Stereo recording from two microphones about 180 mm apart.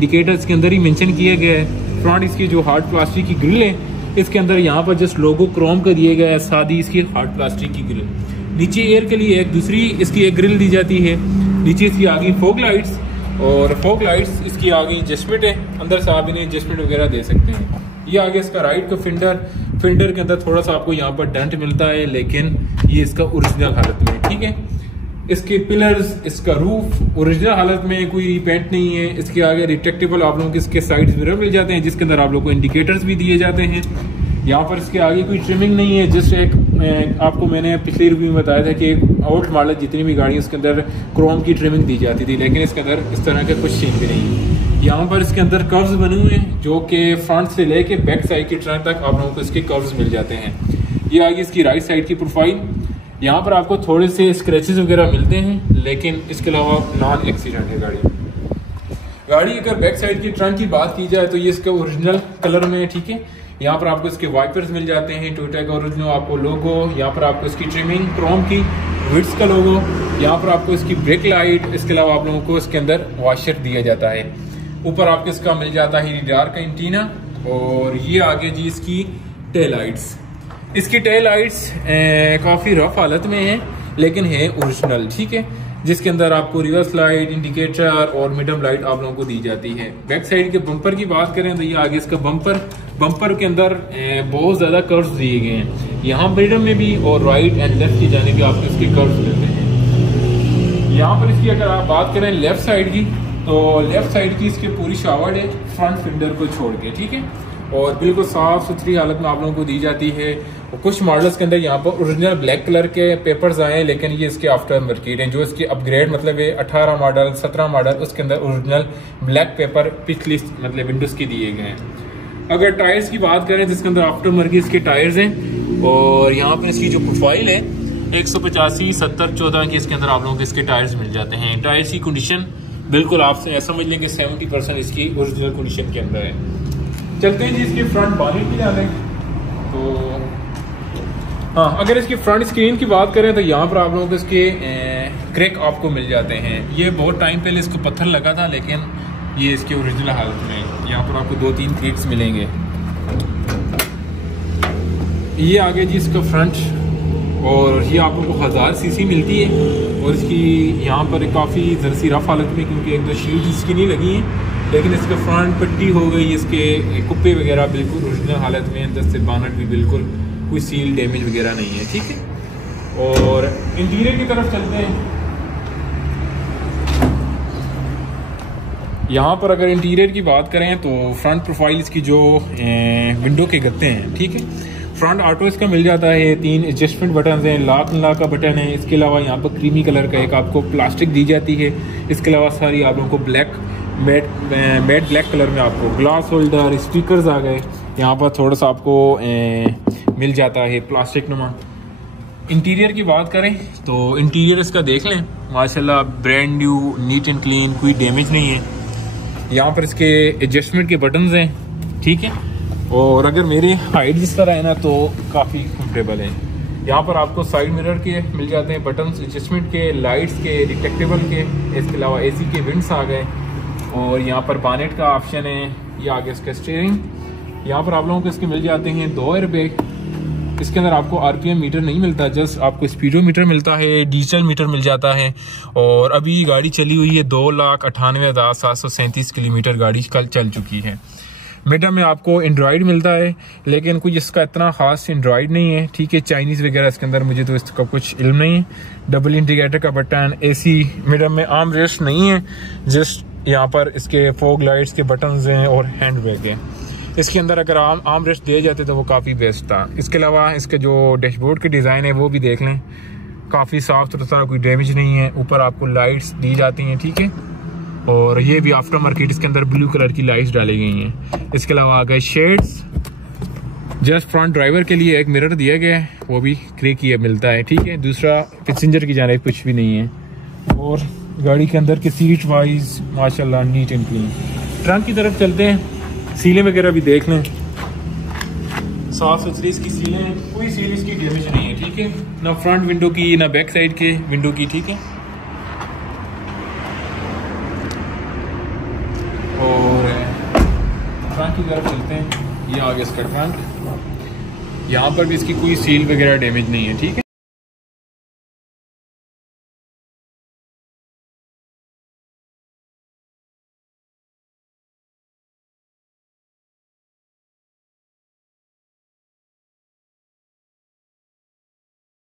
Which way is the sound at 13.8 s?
45° right (ahead or behind).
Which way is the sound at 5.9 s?
60° right (ahead or behind).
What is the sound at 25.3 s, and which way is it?
A man's voice, 25° right (ahead or behind).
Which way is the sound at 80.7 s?
65° right (ahead or behind).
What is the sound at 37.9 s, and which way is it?
A man's voice, 20° right (ahead or behind).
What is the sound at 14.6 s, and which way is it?
A man's voice, 25° right (ahead or behind).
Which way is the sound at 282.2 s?
55° right (ahead or behind).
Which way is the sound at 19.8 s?
35° right (ahead or behind).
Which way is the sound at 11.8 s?
70° right (ahead or behind).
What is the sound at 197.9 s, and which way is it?
A man's voice, 45° right (ahead or behind).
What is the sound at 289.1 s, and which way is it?
Speech, 45° right (ahead or behind).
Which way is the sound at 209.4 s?
65° right (ahead or behind).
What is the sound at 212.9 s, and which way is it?
Speech, 30° right (ahead or behind).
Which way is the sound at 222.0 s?
20° right (ahead or behind).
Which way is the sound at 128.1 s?
40° right (ahead or behind).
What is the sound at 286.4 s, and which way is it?
Speech, 5° left (ahead or behind).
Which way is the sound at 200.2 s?
60° right (ahead or behind).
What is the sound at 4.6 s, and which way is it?
A man's voice, 20° right (ahead or behind).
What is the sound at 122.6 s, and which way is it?
A man's voice, 70° right (ahead or behind).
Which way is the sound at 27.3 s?
65° right (ahead or behind).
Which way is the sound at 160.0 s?
Centre (ahead or behind).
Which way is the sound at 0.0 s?
65° right (ahead or behind).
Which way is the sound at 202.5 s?
70° right (ahead or behind).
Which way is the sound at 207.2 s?
30° right (ahead or behind).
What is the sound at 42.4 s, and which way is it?
A man's voice, 60° right (ahead or behind).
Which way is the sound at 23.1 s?
45° right (ahead or behind).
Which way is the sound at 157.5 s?
55° right (ahead or behind).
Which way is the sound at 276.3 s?
60° right (ahead or behind).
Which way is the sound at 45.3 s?
65° right (ahead or behind).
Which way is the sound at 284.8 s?
10° right (ahead or behind).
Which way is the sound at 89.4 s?
70° right (ahead or behind).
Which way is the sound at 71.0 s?
65° right (ahead or behind).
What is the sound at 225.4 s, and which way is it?
A man's voice, 20° right (ahead or behind).